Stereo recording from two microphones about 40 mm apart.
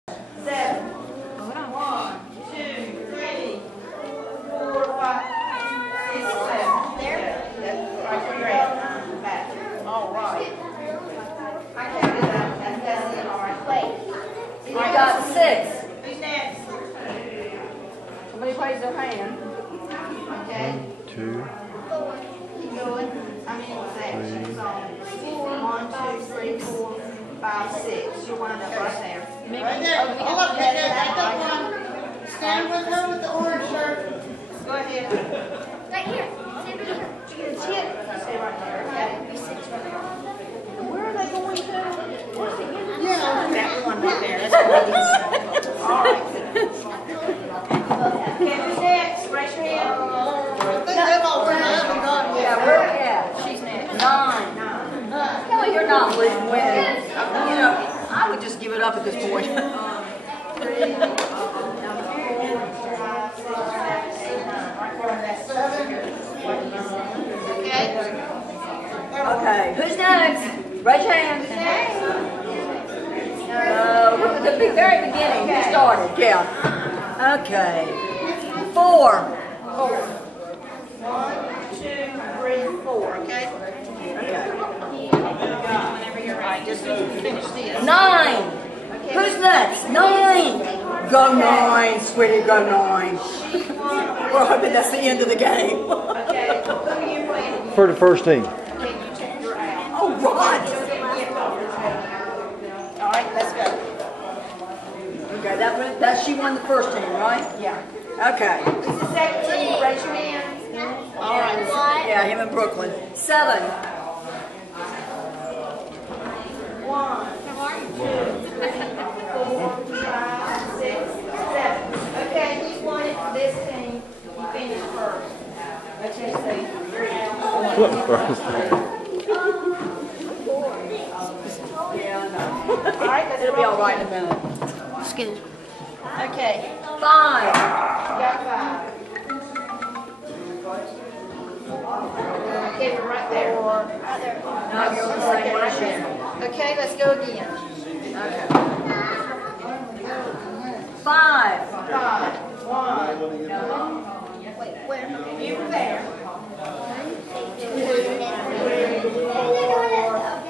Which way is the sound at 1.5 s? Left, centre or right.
Left.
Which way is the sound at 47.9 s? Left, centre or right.
Left.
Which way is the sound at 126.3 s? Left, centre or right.
Left.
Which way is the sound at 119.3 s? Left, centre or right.
Left.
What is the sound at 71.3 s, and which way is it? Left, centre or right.
A child's voice, centre.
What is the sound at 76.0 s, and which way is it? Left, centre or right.
Speech, left.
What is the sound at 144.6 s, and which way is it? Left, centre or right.
Chatter, left.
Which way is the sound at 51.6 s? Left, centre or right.
Centre.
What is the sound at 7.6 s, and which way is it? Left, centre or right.
Chatter, left.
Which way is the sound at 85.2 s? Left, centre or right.
Left.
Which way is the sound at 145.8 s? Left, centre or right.
Left.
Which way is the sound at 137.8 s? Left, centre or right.
Centre.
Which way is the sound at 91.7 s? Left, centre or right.
Left.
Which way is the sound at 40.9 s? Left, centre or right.
Left.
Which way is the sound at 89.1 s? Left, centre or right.
Left.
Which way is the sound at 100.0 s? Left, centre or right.
Left.